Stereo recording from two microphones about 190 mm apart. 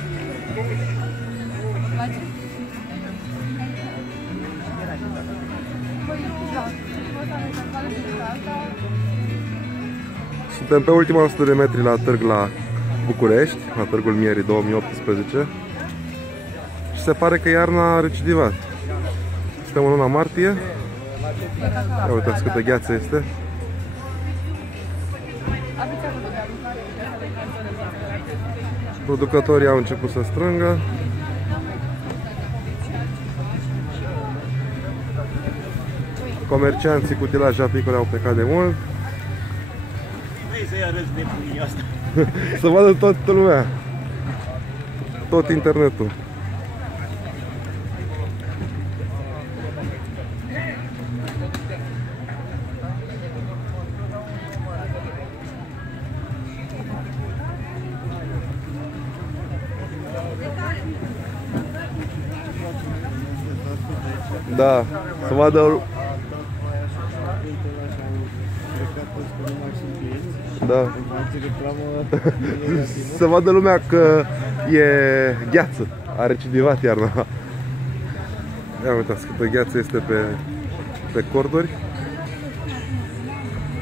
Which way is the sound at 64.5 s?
Centre (ahead or behind).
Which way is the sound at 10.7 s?
15° right (ahead or behind).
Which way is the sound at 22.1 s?
10° right (ahead or behind).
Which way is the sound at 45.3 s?
15° right (ahead or behind).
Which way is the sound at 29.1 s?
10° right (ahead or behind).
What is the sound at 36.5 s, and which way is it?
Speech, 15° right (ahead or behind).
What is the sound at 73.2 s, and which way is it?
Speech, 10° right (ahead or behind).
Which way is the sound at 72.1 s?
5° left (ahead or behind).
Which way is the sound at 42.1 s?
25° right (ahead or behind).